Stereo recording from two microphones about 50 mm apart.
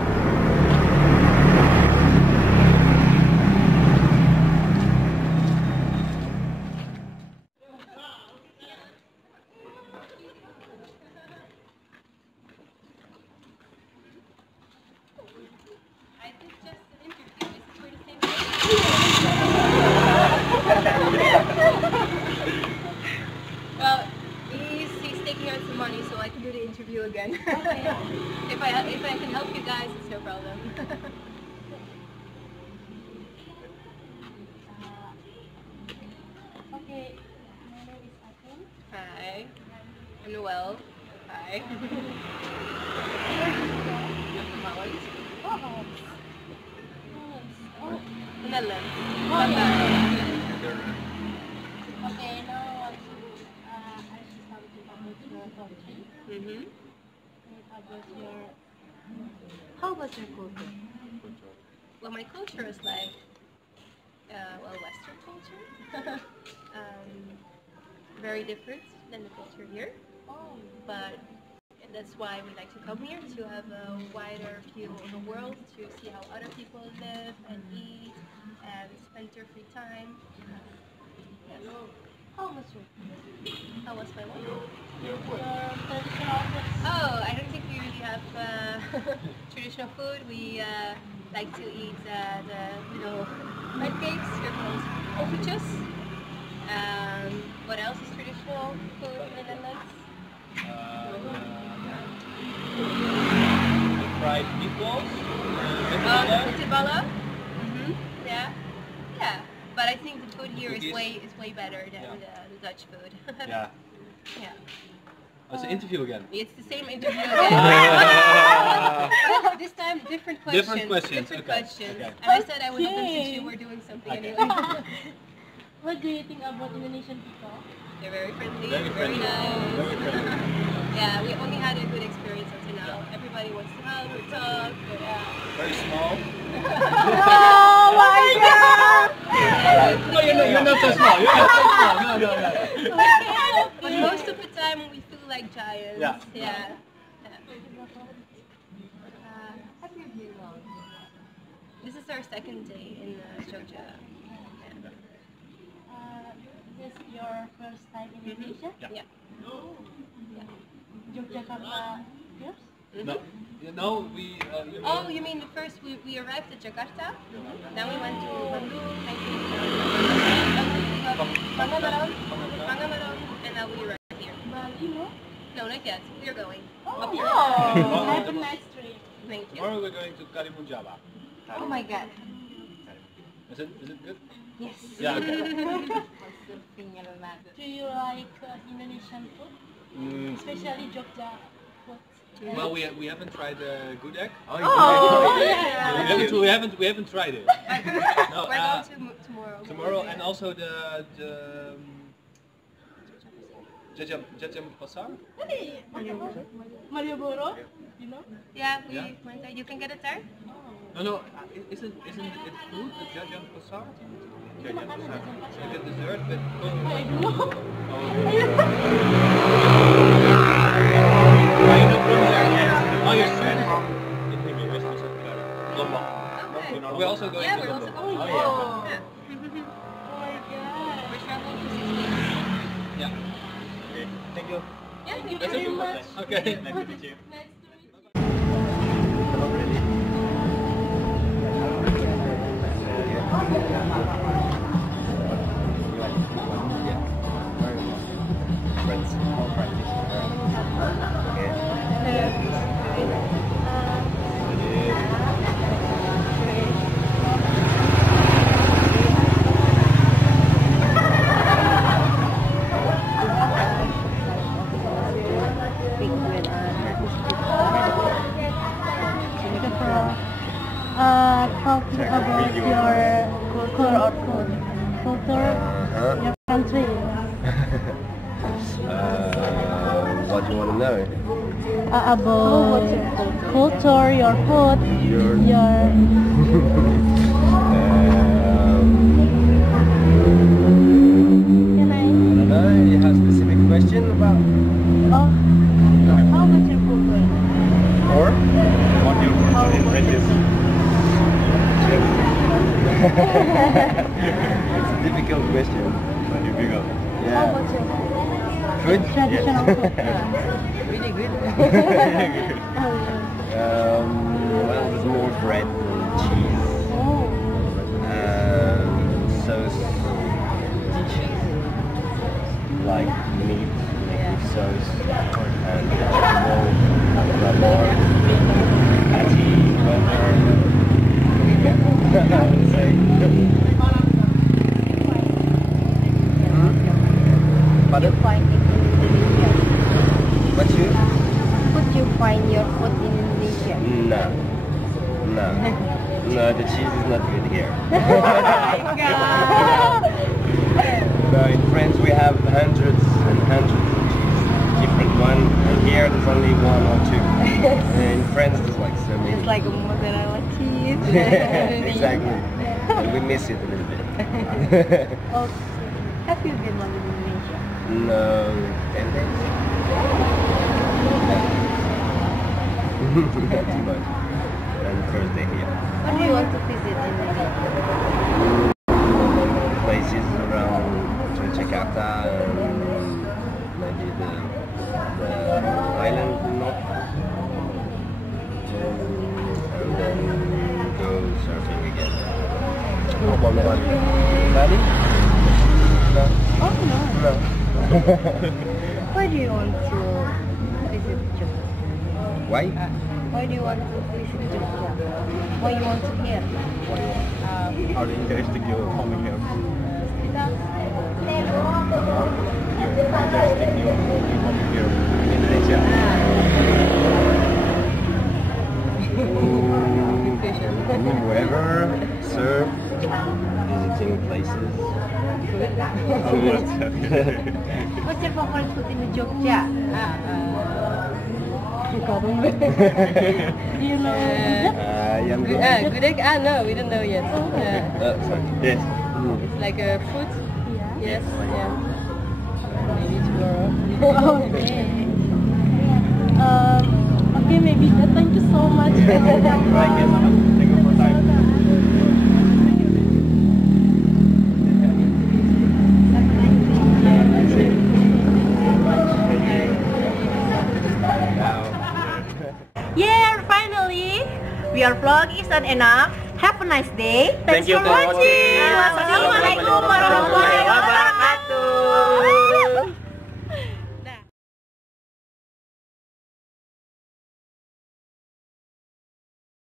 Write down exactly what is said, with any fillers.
Well, he's, he's taking out some money so I can do the interview again. Okay. if, I, if I can help you guys, it's no problem. uh, okay, my name is Akin. Hi. I'm Noel. Hi. Oh, oh. The Netherlands. Oh, yeah. Okay, now uh, I should come to about your country. Mm-hmm. About your... How about your culture? Well, my culture is like, uh, well, Western culture. um, very different than the culture here. Oh. But that's why we like to come here, to have a wider view of the world, to see how other people live and eat and spend their free time. Yes. How was your How was my what? Your traditional food? Oh, I don't think we really have uh, traditional food. We uh, like to eat uh, the, you know, pancakes, they're called oventjes. Um, what else is traditional food in the Netherlands? Uh, the fried meatballs. Oh, the bitterballen. Mm-hmm. Yeah, yeah. But I think the food here is way is way better than yeah. the, the Dutch food. yeah. Yeah. Oh, it's an interview again. It's the same interview again. But this time different questions. Different questions. Different okay. questions. Okay. And I said I would help them since you were doing something okay. anyway. What do you think about Indonesian people? They're very friendly, very, very nice. Very yeah, we only had a good experience until now. Yeah. Everybody wants to hug or talk. But, yeah. Very small. Oh my god! Yeah. No, you're not, you're not so small. You're not so small. No, no, no. Okay. But most of the time we feel like giants. Yeah. Yeah. yeah. Uh, have you been long? This is our second day in uh, Jogja. Yeah. Uh, is this your first time in Indonesia? Yeah. yeah. Oh. yeah. Yogyakarta yours? Mm-hmm. No, no, we. Uh, you oh, you mean the first we we arrived at Jakarta, mm-hmm. then we went to Bandung, I think, Pangandaran, Pangandaran, and now we arrived here. Bali, no? No, not yet. We are going. Oh, up here. Oh. Have a nice trip. Thank you. Tomorrow we're going to Karimun Jawa. Oh my God. Is it is it good? Yes. Yeah. Okay. Do you like uh, Indonesian food? Mm. Especially Jogja food. Yeah. Well, we we haven't tried the uh, gudeg. Oh, oh yeah. yeah. We haven't we haven't we haven't tried it. no, We're uh, going to tomorrow. Tomorrow, yeah. and also the the Jajam Jajam Pasar. Hey, Malioboro, you know? Yeah, we yeah. went there. You can get it there. Oh. No, no, isn't isn't it food? The Jajam Pasar. Jajam Pasar. Like a dessert, but oh. I don't know. Oh, you're stranded. Okay. We're also going yeah, to we're also going to oh, yeah. yeah. Oh my god. We're traveling for six weeks. Yeah. Okay. Thank you. Yeah, thank you very much. Okay. Nice to meet you. Nice to meet you. Hello, More practice. Okay. Uh, talk about your culture or food. Culture, uh, your country. uh, what do you want to know? Uh, about culture, your food, your... your um, Can I? I don't know, you have a specific question about... Oh, how about your culture? Or? What your culture in practice? It's a difficult question. Difficult. Yeah. How about your food? Traditional yes. food. Yeah. Really good. um, well, there's more bread and cheese. Oh. Um, sauce. Cheese. Like meat, like yeah. with sauce. And vegetable. And more. Patty, butter. I would say. hmm? Pardon? You find it in Indonesia. What you? Would you find your food in Indonesia? No. No. No, the cheese is not good here. Oh my god! No, in France we have hundreds and hundreds of cheese. Different ones. And here there's only one or two. And in France there's like so many. It's like a mozzarella cheese. Exactly. And we miss it a little bit. Well, have you been long in Indonesia? No, ten days. Not too much. And first day here. What do you want to visit in Indonesia? Places around Jakarta and maybe the, the island north. And then go surfing again. How about Bali? Bali? No. Oh no. No. Why do you want to visit Jogja? Why? Uh, why do you want to visit Jogja? Why you want to hear? Why? Um, How interesting you're coming here? Because you're interesting you're coming here in Indonesia. Wherever, surf, visiting places. What's your favorite food in Jogja? Uh, uh, Do you know? Uh, yum uh, gudeg? Ah, no, we don't know yet. Oh. Uh, uh, sorry. Yes. Mm. It's like a fruit. Yeah. Yes. Yeah. Maybe tomorrow. Okay. Um. Okay, maybe. Thank you so much. Thank you so much. Thank you for time. Yeah, finally, your vlog is not enough. Have a nice day. Thanks Thank for watching. Wassalamualaikum warahmatullahi wabarakatuh.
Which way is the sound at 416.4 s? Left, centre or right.
Right.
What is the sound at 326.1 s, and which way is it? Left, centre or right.
Chatter, left.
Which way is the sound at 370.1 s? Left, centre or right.
Right.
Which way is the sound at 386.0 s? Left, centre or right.
Centre.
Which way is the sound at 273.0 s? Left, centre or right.
Left.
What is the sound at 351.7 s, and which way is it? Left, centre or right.
Speech, centre.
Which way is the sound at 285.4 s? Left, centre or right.
Left.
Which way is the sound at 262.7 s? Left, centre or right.
Left.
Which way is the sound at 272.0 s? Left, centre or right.
Left.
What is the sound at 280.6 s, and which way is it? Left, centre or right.
A man's voice, centre.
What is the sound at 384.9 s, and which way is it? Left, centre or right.
Vehicle, left.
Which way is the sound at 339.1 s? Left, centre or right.
Right.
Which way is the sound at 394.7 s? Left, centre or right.
Right.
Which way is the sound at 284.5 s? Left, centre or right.
Left.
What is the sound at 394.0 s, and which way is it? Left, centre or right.
Speech, right.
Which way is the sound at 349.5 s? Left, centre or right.
Centre.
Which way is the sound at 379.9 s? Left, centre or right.
Centre.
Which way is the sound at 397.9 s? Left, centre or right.
Centre.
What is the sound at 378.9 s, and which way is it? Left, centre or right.
Vehicle, left.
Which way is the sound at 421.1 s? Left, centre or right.
Left.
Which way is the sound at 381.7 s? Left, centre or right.
Centre.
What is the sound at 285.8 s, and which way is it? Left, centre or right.
Speech, left.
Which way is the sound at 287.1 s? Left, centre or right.
Centre.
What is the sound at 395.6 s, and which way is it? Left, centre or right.
Vehicle, left.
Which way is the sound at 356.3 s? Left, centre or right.
Left.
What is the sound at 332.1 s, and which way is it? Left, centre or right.
Vehicle, centre.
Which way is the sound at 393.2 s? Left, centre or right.
Left.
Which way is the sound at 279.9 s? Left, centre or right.
Left.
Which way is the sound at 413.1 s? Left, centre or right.
Left.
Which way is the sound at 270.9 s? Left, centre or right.
Left.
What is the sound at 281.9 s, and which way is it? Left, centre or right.
Speech, left.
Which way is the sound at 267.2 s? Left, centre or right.
Left.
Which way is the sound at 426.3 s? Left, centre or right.
Centre.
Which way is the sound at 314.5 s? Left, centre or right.
Centre.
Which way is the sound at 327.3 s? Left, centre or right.
Left.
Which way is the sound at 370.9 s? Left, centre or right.
Left.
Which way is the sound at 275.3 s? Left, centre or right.
Left.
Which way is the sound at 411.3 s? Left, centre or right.
Left.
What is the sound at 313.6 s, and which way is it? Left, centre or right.
Vehicle, left.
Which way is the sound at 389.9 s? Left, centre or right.
Left.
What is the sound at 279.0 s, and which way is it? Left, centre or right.
Music, left.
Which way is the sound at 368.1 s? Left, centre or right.
Centre.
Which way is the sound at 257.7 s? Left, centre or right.
Left.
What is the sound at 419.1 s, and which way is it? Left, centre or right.
Music, left.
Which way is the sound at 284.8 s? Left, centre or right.
Left.